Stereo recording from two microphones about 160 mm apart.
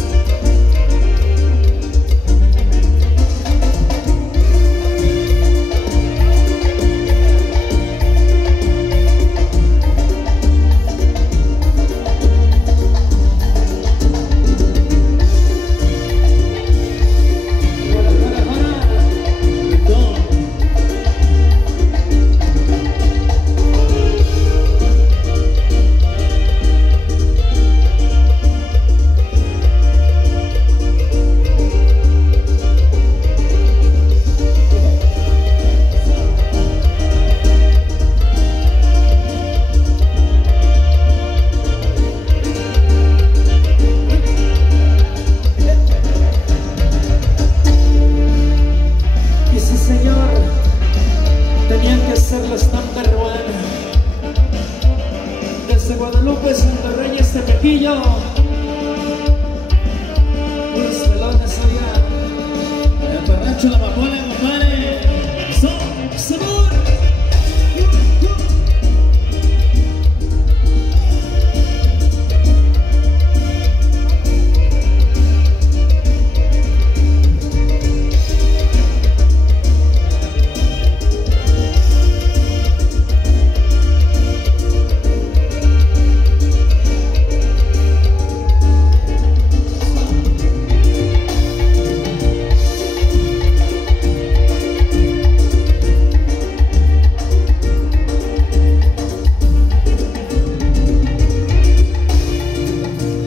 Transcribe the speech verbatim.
Guadalupe, Santa Reyes, Tepequillo, Luis Pelones, allá, el Parracho, la Mapola, compadre, son sabor.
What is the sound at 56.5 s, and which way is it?
Music, 60° left (ahead or behind).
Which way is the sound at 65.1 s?
50° left (ahead or behind).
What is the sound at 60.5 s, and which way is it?
Music, 55° left (ahead or behind).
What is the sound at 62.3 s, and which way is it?
Music, 25° left (ahead or behind).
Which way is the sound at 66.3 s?
70° left (ahead or behind).